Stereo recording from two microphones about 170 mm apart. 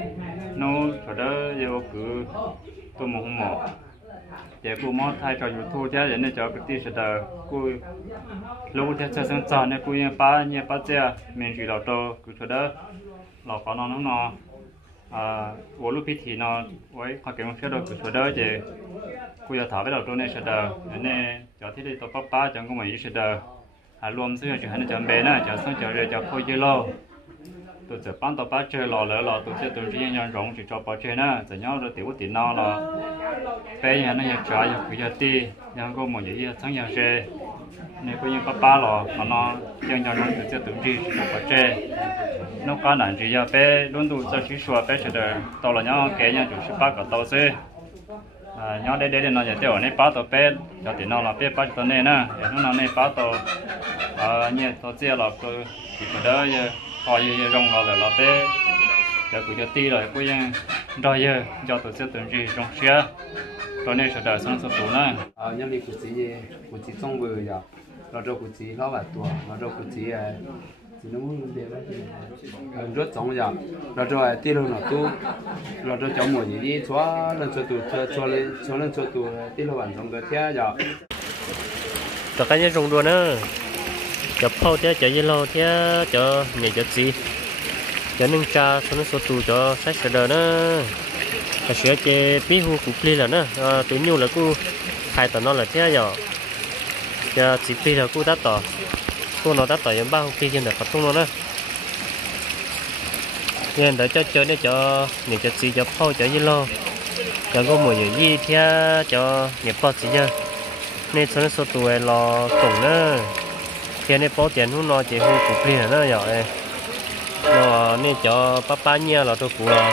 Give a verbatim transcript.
nấu chỗ đó giờ cứ tôi một hôm một để cô mót thay cho YouTube chứ để nên cho cái tí sẽ đỡ cô lúc thế cho sinh sản nên cô yên ba yên ba giờ mình chỉ đầu to cứ chỗ đó lò có nó nó nó à vô lúc thì nó với họ cái một số đồ cứ chỗ đó thì cô giờ thả với đầu to nên sẽ đỡ nên cho thế thì tôi ba ba chẳng có mấy sẽ đỡ à luôn xưa chỉ hắn chọn bé nữa cho xong cho rồi cho phôi chơi lo tôi sẽ bán tao bán chơi lò lỡ lò tôi sẽ tôi chỉ nhận rộng chỉ cho bao chơi nữa giờ nhau rồi tiểu tiền nó là bé nhà nó nhà trái nhà cứ giờ ti nhà có một gì sáng nhà chơi nên có những ba lò mà nó nhận nhận rộng tôi sẽ tôi chỉ cho bao chơi nó cá nặng chỉ giờ bé luôn tôi sẽ chỉ xóa bé sẽ được tao là nhau cái nhà chủ sẽ bắt cả tao sẽ à nhau đây đây nó nhà tiểu này bắt tao bé cho tiền nó là bé bắt tao này nữa để nó này bắt tao à như tao chia là tôi chỉ có đó giờ coi như rong họ là là bé giờ cứ cho ti rồi cứยังrồi giờ cho tôi sẽ tưởng gì trong xe rồi này sẽ đợi xong số tủ nữa à nhà mình cũng chỉ cũng chỉ trong vừa giờ rồi rồi cũng chỉ lo vài tuổi rồi rồi cũng chỉ chỉ nó muốn để đó rất trong giờ rồi rồi ti luôn là tu rồi rồi trong một gì đi xóa lên cho tủ cho lên cho lên cho tủ ti luôn hoàn trong cái thế giờ tất cả những rong đua nữa chụp phao thế cho như lâu thế cho nghề cho gì cho nên cha cho nó số tù cho sách sờ đờ nữa và sửa chế bí hu cục ly là nữa tự nhiên là cô khai tao nó là thế giờ giờ chỉ ly là cô đã tỏ cô nó đã tỏ những bao ly trên được phát tung nó nữa nên để cho chơi để cho nghề cho gì cho phao cho như lâu cho có một những gì thế cho nghề bao gì nha nên cho nó số tù là tổng nữa thì này bỏ tiền nó chỉ hư cục ly là nó nhỏ này nó nên cho ba ba nhia là tôi phụ là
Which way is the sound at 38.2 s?
20° left (ahead or behind).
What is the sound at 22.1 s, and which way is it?
Speech, 20° left (ahead or behind).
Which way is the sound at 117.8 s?
25° left (ahead or behind).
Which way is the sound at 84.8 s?
35° left (ahead or behind).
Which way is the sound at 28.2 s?
20° left (ahead or behind).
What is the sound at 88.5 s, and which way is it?
Speech, 30° left (ahead or behind).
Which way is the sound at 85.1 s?
15° left (ahead or behind).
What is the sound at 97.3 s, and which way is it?
Speech, 20° left (ahead or behind).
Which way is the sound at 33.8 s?
20° left (ahead or behind).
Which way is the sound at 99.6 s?
20° left (ahead or behind).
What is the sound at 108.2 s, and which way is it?
Speech, 15° left (ahead or behind).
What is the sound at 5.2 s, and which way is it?
Speech, 15° left (ahead or behind).